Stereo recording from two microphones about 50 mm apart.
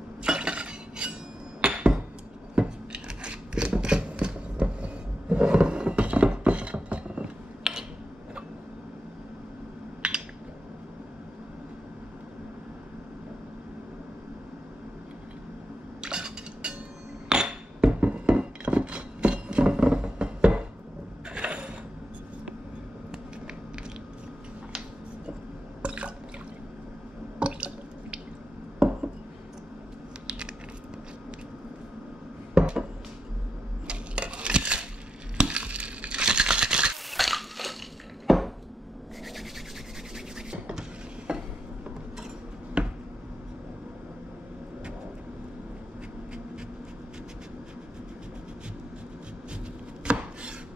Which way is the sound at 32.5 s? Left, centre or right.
Centre.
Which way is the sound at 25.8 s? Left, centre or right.
Right.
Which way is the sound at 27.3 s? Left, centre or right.
Right.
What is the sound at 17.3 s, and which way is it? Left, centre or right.
Dishes, centre.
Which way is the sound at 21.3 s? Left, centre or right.
Right.